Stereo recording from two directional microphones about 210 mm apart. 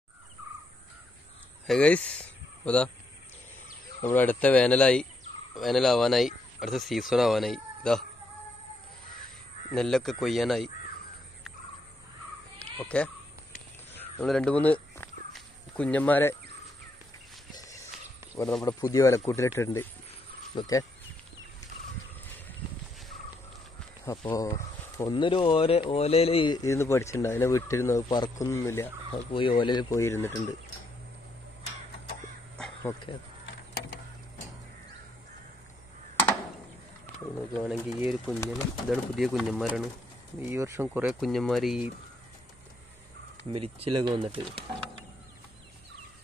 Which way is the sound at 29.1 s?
25° left (ahead or behind).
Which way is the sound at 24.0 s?
15° left (ahead or behind).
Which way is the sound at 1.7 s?
5° left (ahead or behind).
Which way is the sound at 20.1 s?
20° left (ahead or behind).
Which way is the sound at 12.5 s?
5° left (ahead or behind).